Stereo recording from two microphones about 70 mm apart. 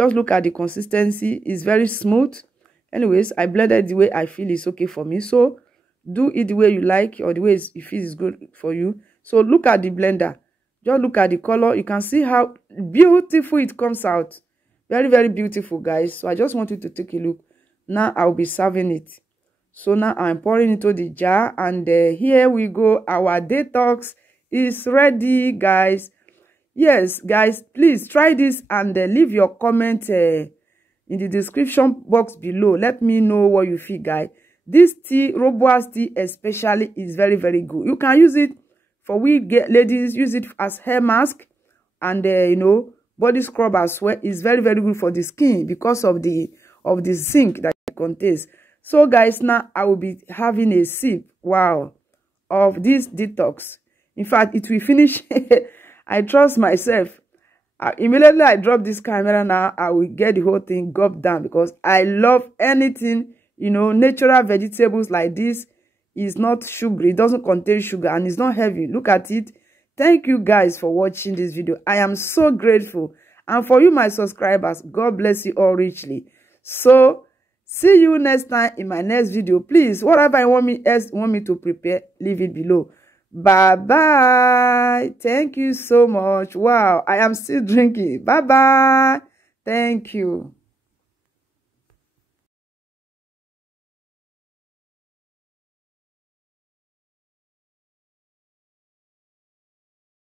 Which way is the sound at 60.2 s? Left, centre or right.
Left.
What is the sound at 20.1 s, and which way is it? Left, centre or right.
Speech, left.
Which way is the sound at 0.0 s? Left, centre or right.
Centre.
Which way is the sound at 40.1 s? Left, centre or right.
Left.